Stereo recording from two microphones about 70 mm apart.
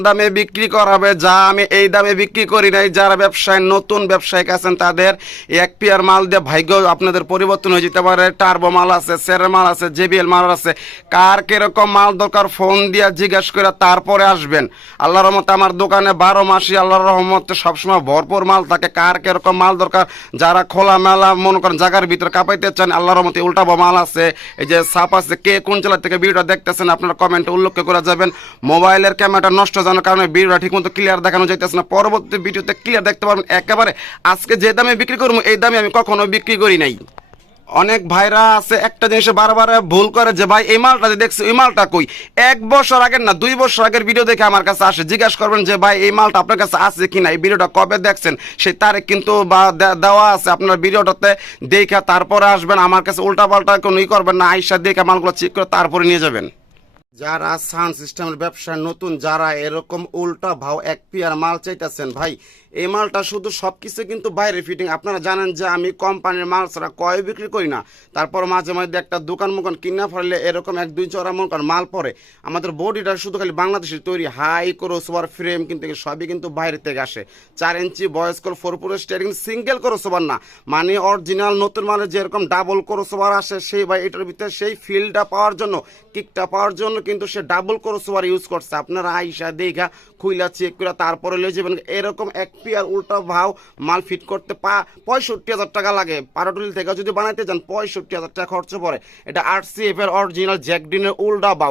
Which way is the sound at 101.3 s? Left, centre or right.
Right.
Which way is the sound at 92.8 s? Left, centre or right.
Right.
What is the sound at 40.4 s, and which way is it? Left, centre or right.
Speech, centre.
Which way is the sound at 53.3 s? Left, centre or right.
Centre.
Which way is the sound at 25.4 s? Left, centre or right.
Centre.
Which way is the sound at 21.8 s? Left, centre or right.
Right.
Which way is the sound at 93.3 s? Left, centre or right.
Right.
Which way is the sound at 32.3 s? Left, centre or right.
Right.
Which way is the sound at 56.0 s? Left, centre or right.
Centre.